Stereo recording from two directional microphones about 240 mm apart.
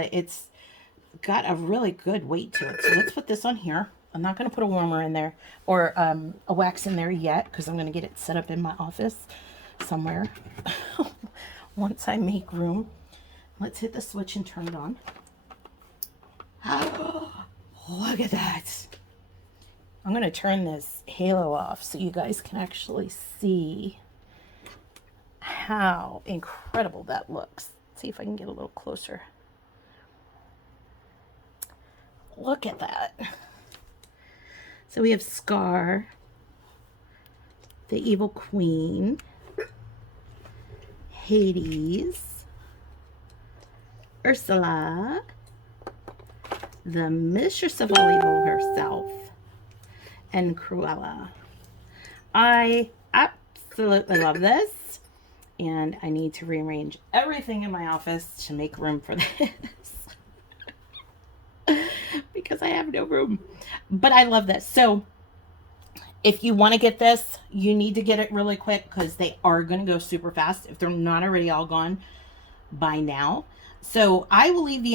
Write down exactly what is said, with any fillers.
It's got a really good weight to it. So let's put this on here. I'm not going to put a warmer in there or um, a wax in there yet because I'm going to get it set up in my office somewhere once I make room. Let's hit the switch and turn it on. Oh, look at that. I'm going to turn this halo off so you guys can actually see how incredible that looks. Let's see if I can get a little closer. Look at that. So we have Scar, the Evil Queen, Hades, Ursula, the Mistress of All Evil herself, and Cruella. I absolutely love this, and I need to rearrange everything in my office to make room for this because I have no room. But I love this. So if you want to get this, you need to get it really quick because they are going to go super fast if they're not already all gone by now. So I will leave the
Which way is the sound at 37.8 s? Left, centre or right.
Left.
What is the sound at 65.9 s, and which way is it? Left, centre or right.
A woman's voice, left.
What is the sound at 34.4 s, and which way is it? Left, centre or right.
Speech, left.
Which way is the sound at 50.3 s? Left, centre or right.
Left.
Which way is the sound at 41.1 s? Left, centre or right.
Left.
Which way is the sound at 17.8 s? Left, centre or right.
Left.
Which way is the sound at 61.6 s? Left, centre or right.
Left.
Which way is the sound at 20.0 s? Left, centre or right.
Left.